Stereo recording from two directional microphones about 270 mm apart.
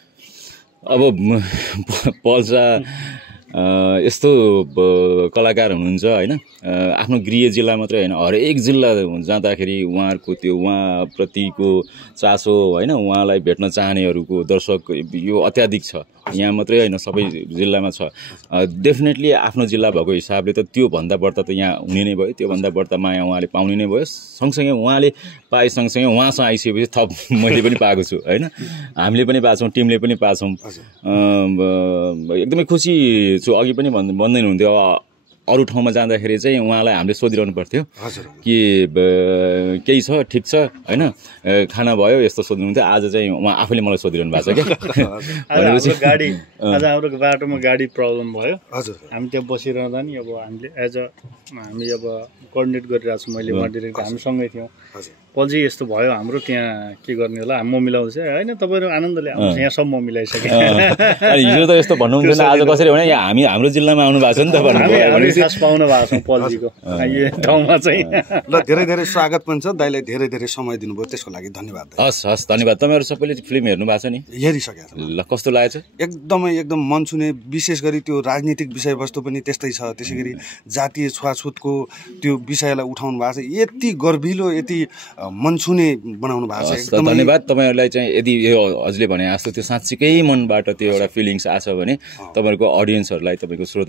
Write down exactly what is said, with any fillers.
अब पल्सा यस्तो कलाकार हुनुहुन्छ हैन, आफ्नो गृह जिल्ला मात्रै हैन हरेक जिल्ला जाँदाखेरि उहाँहरुको त्यो उहाँप्रतिको चासो हैन, उहाँलाई भेट्न चाहनेहरुको दर्शक यो अत्याधिक छ। यहाँ मात्रै हैन सबै जिल्लामा छ। डेफिनेटली आफ्नो जिल्ला भएको हिसाबले त त्यो भन्दा बढ्ता त यहाँ हुने नै भयो, त्यो भन्दा बढ्ता माया उहाँले पाउने नै भयो। सँगसँगै उहाँले पाए सँगसँगै उहाँसँग आइसकेपछि थप मैले पनि पाएको छु हैन, हामीले पनि पाछौँ, टिमले पनि पाछौँ। एकदमै खुसी छु। अघि पनि भन्दै हुनुहुन्थ्यो अरू ठाउँमा जाँदाखेरि चाहिँ उहाँलाई हामीले सोधिरहनु पर्थ्यो कि केही छ ठिक छ हैन, खाना भयो यस्तो सोध्नुहुन्थ्यो। आज चाहिँ उहाँ आफैले मलाई सोधिरहनु भएको छ क्या। भनेपछि गाडी आज हाम्रो बाटोमा गाडी प्रब्लम भयो हजुर, हामी त्यहाँ बसिरहँदा नि अब हामीले एज अ हामी अब कोअर्डिनेट गरिरहेको छौँ, मैले उहाँ डिरेक्टर हामीसँगै थियौँ। पल्जी यस्तो भयो हाम्रो त्यहाँ के गर्ने होला, म मिलाउँछ हैन, तपाईँहरू आनन्दले आउँछ, यहाँ सब म मिलाइसकेँ। हिजो त यस्तो भन्नु हुँदैन, आज कसरी भने यहाँ हामी हाम्रो जिल्लामा आउनु भएको छ नि त भन्नु खास पाउनु भएको छ पल्जीको यो ठाउँमा चाहिँ। ल धेरै धेरै स्वागत पनि छ, दाइले धेरै धेरै समय दिनुभयो त्यसको लागि धन्यवाद। हस् हस् धन्यवाद। तपाईँहरू सबैले फिल्म हेर्नु भएको छ नि? हेरिसकेको छ। ल कस्तो लागेको छ? एकदमै एकदम मन छुने, विशेष गरी त्यो राजनीतिक विषयवस्तु पनि त्यस्तै छ, त्यसै गरी जातीय छुवाछुतको त्यो विषयलाई उठाउनु भएको छ, यति गर्भिलो यति मन छुने बनाउनु भएको छ। एकदम धन्यवाद तपाईँहरूलाई चाहिँ। यदि यो हजुरले भने जस्तो त्यो साँच्चीकै मनबाट त्यो एउटा फिलिङ्स आछ भने तपाईँहरूको अडियन्सहरूलाई, तपाईँको श्रोता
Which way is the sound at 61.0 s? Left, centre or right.
Right.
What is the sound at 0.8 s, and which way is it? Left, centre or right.
Speech, right.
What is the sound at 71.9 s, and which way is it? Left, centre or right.
Speech, right.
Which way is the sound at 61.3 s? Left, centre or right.
Right.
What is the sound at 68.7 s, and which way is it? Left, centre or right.
Speech, centre.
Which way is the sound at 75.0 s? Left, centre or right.
Right.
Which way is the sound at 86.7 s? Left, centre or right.
Right.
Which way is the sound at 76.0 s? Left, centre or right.
Centre.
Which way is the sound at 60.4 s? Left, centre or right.
Right.